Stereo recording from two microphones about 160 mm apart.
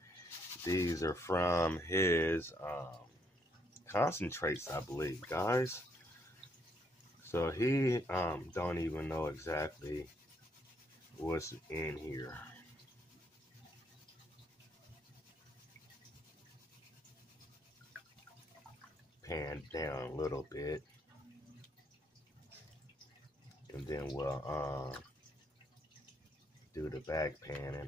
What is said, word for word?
These are from his um, concentrates, I believe, guys. So he um, don't even know exactly what's in here. Pan down a little bit, and then we'll uh, do the back panning.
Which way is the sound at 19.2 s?
20° left (ahead or behind).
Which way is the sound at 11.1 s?
20° left (ahead or behind).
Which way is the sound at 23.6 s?
20° left (ahead or behind).